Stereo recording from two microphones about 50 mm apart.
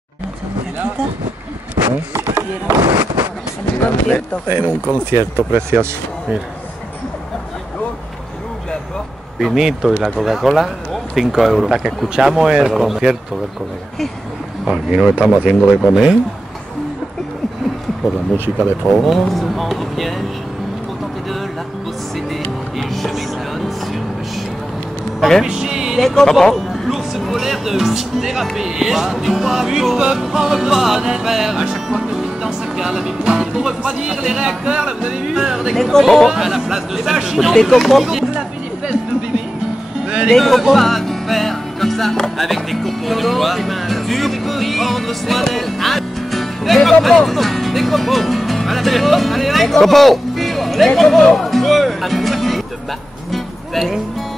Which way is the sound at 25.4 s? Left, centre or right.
Centre.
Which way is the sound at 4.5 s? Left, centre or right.
Right.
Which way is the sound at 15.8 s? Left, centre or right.
Centre.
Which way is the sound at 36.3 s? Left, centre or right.
Centre.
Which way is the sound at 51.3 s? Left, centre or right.
Centre.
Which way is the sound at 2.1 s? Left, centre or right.
Right.